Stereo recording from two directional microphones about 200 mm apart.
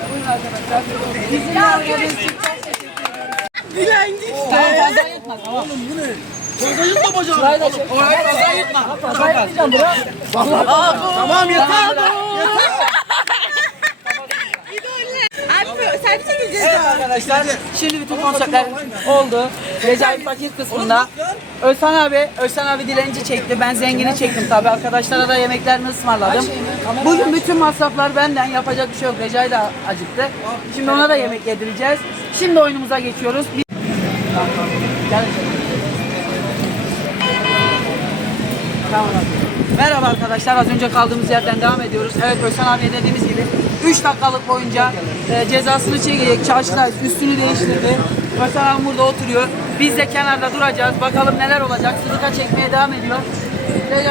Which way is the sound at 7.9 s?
40° right (ahead or behind).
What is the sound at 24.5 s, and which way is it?
A woman's voice, 5° right (ahead or behind).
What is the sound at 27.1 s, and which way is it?
Speech, 10° left (ahead or behind).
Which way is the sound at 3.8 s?
65° right (ahead or behind).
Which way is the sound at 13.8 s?
60° right (ahead or behind).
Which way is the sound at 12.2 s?
20° right (ahead or behind).